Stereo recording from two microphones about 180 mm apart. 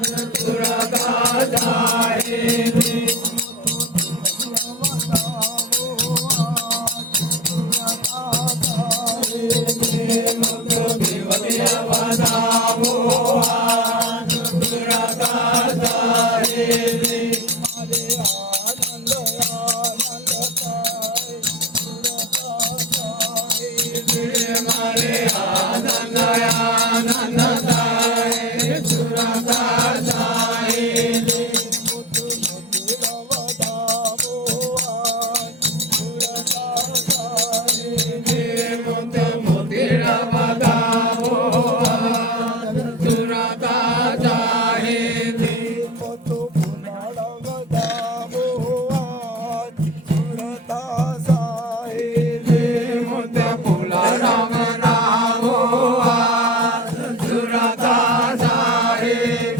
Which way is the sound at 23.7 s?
30° right (ahead or behind).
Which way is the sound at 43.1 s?
65° right (ahead or behind).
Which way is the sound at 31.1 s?
40° right (ahead or behind).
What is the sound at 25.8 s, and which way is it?
Music, 60° right (ahead or behind).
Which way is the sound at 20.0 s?
35° right (ahead or behind).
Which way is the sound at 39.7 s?
65° right (ahead or behind).